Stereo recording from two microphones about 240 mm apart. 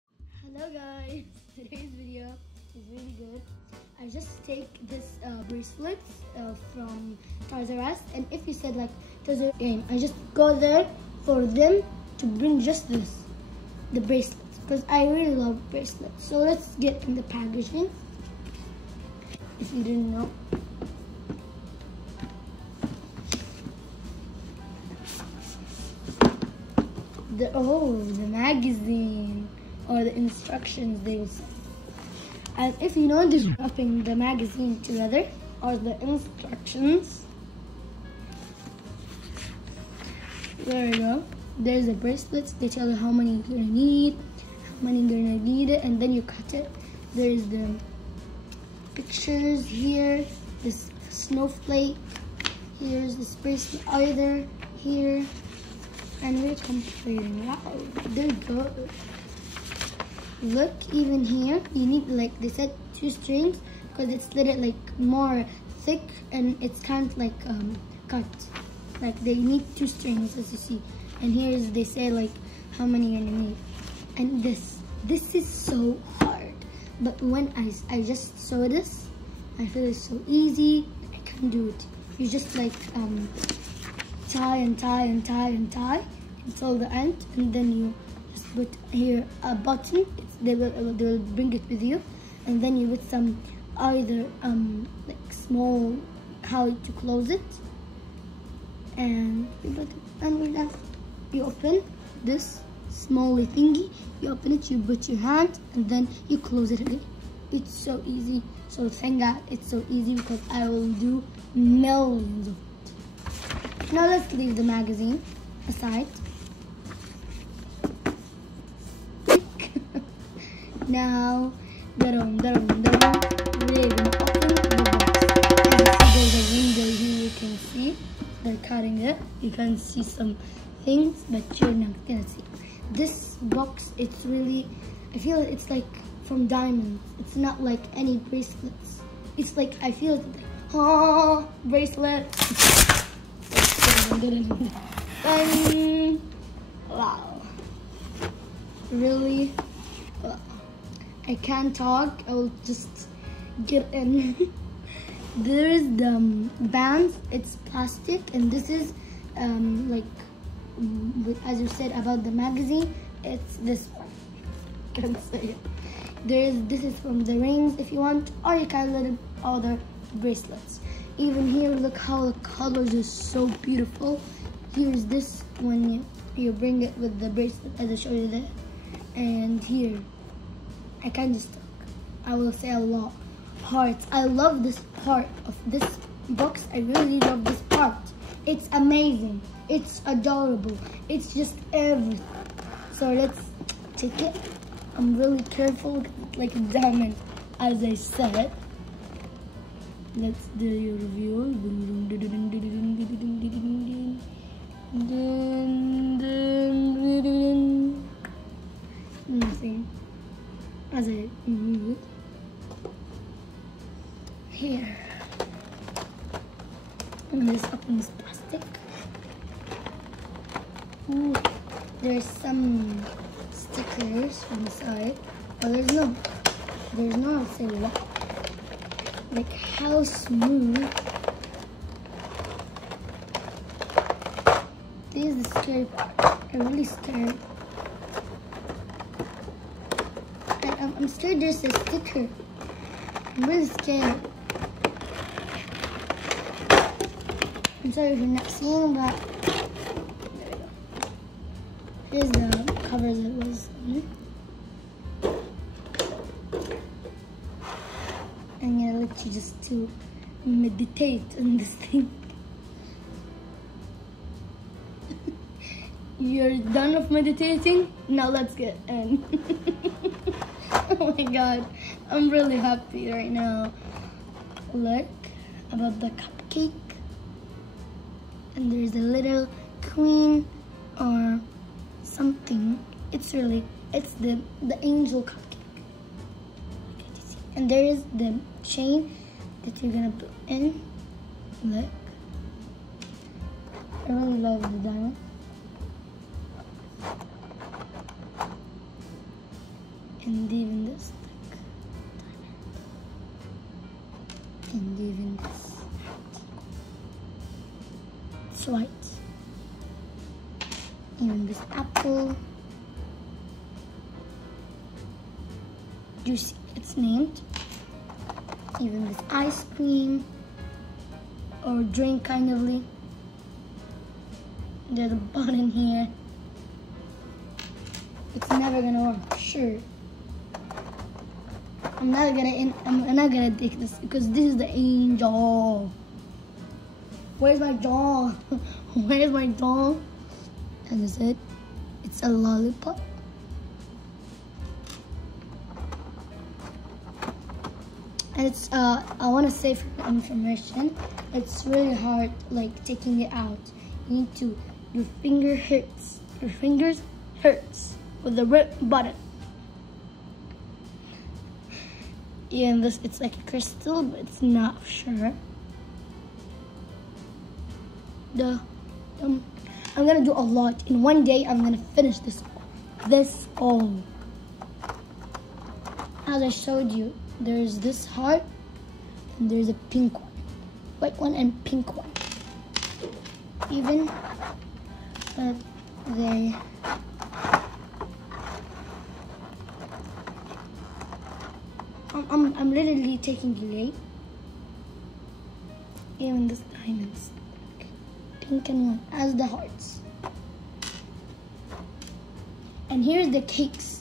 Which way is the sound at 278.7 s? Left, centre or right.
Left.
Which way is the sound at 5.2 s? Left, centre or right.
Centre.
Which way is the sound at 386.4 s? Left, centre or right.
Centre.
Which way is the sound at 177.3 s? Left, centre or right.
Centre.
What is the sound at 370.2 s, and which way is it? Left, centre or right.
A woman's voice, centre.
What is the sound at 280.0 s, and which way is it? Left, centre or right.
Speech, left.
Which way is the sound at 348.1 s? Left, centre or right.
Centre.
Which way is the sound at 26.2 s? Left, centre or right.
Centre.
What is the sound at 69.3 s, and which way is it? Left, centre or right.
A woman's voice, centre.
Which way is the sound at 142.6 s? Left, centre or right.
Centre.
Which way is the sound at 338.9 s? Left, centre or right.
Centre.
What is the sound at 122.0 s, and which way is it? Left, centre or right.
Music, centre.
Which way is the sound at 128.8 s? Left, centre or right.
Centre.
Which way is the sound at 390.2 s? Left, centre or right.
Centre.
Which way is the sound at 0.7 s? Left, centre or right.
Centre.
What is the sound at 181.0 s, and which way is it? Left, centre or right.
Speech, centre.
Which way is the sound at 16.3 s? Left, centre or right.
Centre.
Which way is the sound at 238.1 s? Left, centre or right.
Centre.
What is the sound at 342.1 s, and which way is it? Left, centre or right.
A woman's voice, centre.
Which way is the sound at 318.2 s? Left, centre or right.
Centre.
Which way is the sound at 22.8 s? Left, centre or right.
Centre.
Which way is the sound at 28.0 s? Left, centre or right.
Centre.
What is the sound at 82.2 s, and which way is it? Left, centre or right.
Speech, centre.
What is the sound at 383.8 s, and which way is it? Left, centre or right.
Speech, centre.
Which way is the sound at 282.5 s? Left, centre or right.
Left.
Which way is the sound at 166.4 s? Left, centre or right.
Centre.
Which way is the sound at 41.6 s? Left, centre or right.
Centre.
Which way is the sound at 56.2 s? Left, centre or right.
Centre.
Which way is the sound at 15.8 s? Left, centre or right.
Left.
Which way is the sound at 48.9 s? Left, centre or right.
Centre.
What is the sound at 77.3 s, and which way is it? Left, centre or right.
Speech, centre.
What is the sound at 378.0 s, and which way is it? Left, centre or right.
A woman's voice, centre.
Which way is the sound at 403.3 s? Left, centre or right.
Centre.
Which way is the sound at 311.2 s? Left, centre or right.
Centre.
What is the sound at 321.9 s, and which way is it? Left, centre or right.
Speech, centre.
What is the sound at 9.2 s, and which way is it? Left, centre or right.
A woman's voice, centre.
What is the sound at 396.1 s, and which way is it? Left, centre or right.
A woman's voice, centre.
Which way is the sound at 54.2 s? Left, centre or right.
Centre.